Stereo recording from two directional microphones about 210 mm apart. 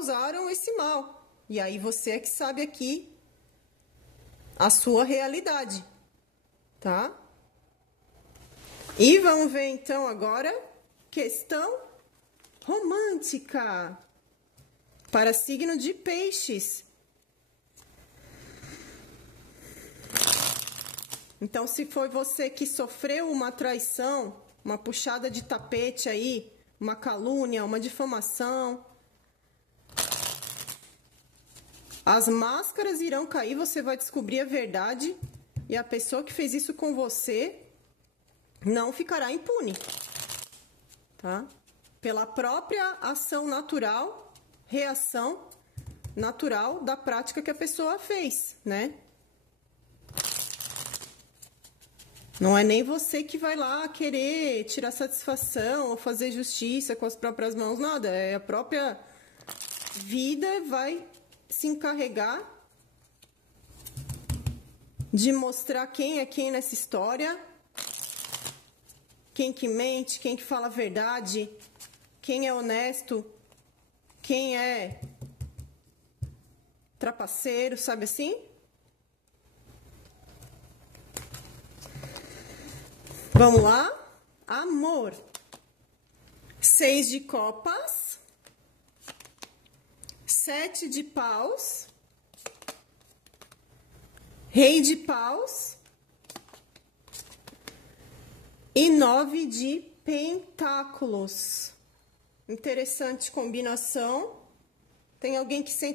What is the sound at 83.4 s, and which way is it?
A woman's voice, 55° left (ahead or behind).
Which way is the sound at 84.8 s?
55° left (ahead or behind).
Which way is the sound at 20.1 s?
5° left (ahead or behind).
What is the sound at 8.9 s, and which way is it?
A woman's voice, 55° left (ahead or behind).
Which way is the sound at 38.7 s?
55° left (ahead or behind).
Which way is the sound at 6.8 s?
45° left (ahead or behind).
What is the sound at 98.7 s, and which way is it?
A woman's voice, 50° left (ahead or behind).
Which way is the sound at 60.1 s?
55° left (ahead or behind).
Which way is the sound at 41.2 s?
55° left (ahead or behind).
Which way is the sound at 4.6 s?
45° left (ahead or behind).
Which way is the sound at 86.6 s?
45° left (ahead or behind).